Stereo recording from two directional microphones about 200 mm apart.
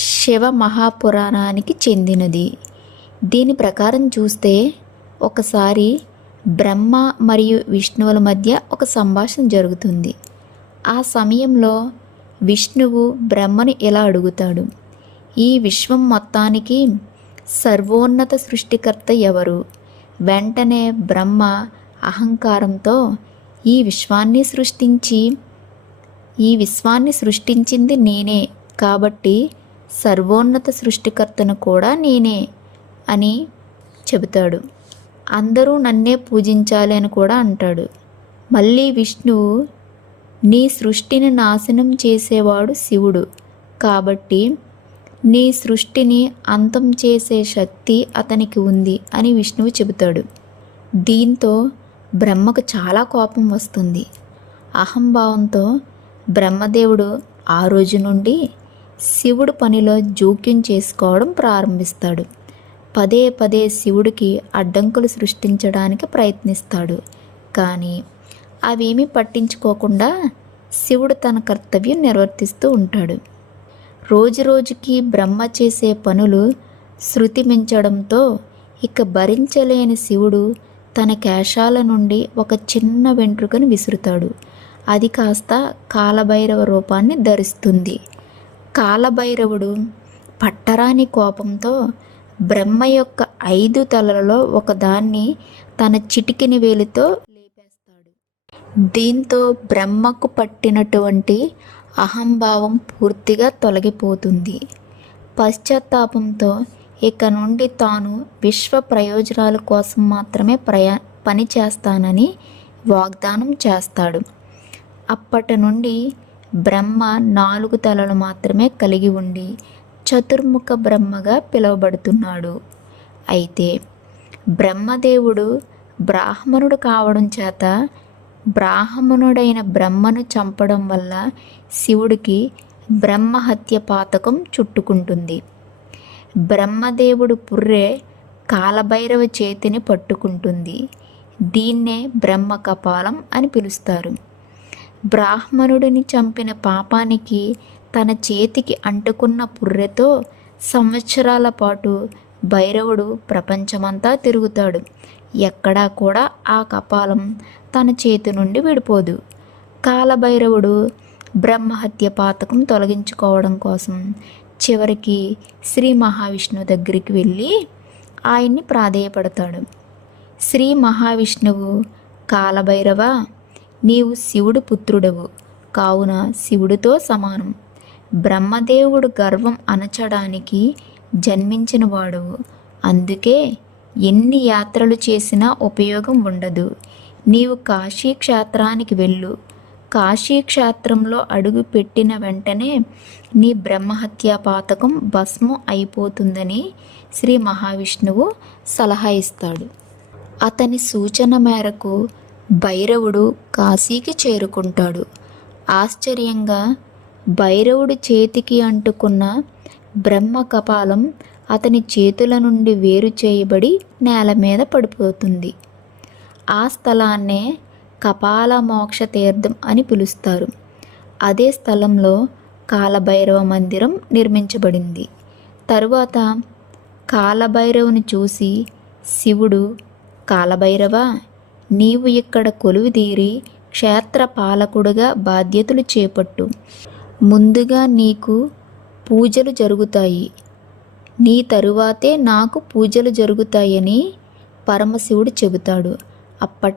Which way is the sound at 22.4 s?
45° left (ahead or behind).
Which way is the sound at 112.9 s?
50° left (ahead or behind).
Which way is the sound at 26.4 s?
45° left (ahead or behind).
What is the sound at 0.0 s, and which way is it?
Speech, 40° left (ahead or behind).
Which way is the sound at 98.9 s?
40° left (ahead or behind).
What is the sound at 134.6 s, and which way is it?
A woman's voice, 55° left (ahead or behind).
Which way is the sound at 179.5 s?
55° left (ahead or behind).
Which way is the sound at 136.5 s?
55° left (ahead or behind).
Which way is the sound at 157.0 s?
55° left (ahead or behind).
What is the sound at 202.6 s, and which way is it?
A woman's voice, 45° left (ahead or behind).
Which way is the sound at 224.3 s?
50° left (ahead or behind).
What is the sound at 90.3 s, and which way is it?
A woman's voice, 50° left (ahead or behind).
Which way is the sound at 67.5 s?
50° left (ahead or behind).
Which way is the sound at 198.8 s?
45° left (ahead or behind).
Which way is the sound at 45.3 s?
45° left (ahead or behind).